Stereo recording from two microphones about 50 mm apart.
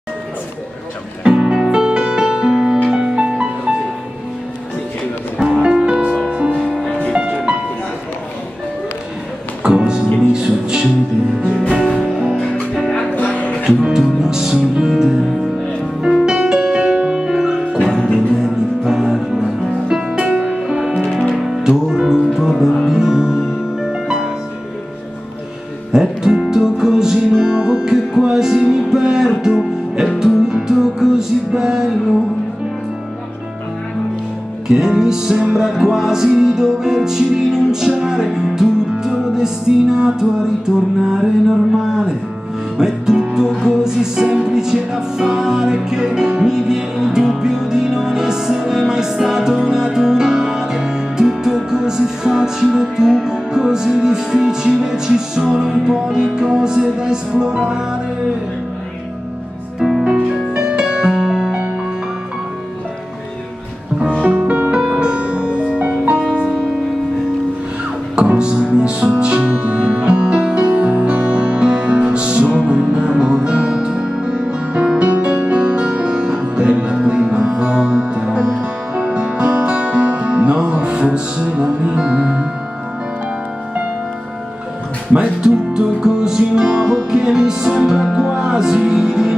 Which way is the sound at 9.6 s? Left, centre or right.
Centre.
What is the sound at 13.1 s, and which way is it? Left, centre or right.
Music, left.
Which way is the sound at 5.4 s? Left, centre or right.
Centre.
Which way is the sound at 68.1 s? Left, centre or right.
Centre.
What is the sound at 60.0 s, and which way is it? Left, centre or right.
Music, centre.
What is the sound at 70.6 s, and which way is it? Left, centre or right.
Music, right.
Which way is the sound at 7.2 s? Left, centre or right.
Centre.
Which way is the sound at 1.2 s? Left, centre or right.
Centre.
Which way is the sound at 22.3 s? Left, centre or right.
Centre.